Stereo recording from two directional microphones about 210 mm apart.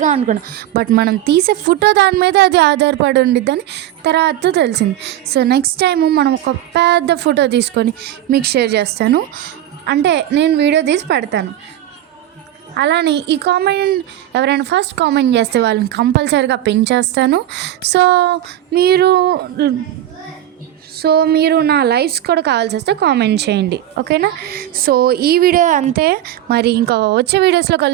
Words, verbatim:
అనుకున్నాం. బట్ మనం తీసే ఫోటో దాని మీద అది ఆధారపడి ఉండిద్దని తర్వాత తెలిసింది. సో నెక్స్ట్ టైము మనం ఒక పెద్ద ఫోటో తీసుకొని మీకు షేర్ చేస్తాను, అంటే నేను వీడియో తీసి పెడతాను. అలానే ఈ కామెంట్ ఎవరైనా ఫస్ట్ కామెంట్ చేస్తే వాళ్ళని కంపల్సరీగా పిన్ చేస్తాను. సో మీరు సో మీరు నా లైవ్స్ కూడా కావాల్సి వస్తే కామెంట్ చేయండి, ఓకేనా? సో ఈ వీడియో అంతే, మరి ఇంకా వచ్చే వీడియోస్లో కలుద్దాం.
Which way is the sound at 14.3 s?
55° right (ahead or behind).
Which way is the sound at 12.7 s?
55° right (ahead or behind).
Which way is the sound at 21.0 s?
50° right (ahead or behind).